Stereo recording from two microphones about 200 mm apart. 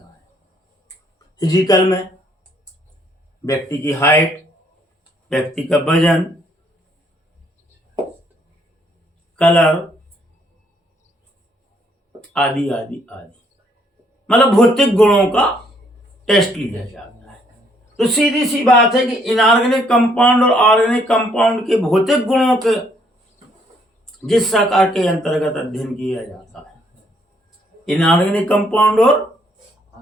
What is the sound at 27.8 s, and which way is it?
Speech, centre (ahead or behind).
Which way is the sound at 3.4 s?
15° left (ahead or behind).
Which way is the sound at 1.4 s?
20° left (ahead or behind).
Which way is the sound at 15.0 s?
5° left (ahead or behind).